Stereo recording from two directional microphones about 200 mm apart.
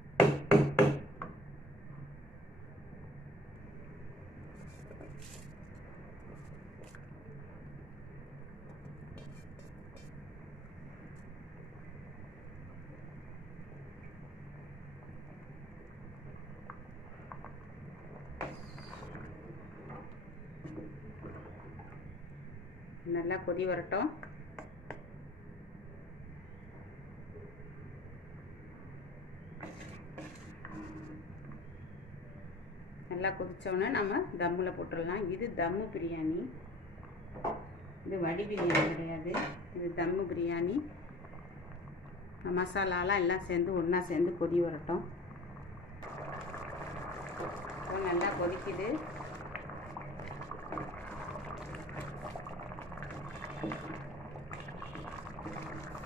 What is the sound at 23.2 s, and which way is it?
A woman's voice, 60° left (ahead or behind).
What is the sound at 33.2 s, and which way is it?
A woman's voice, 65° left (ahead or behind).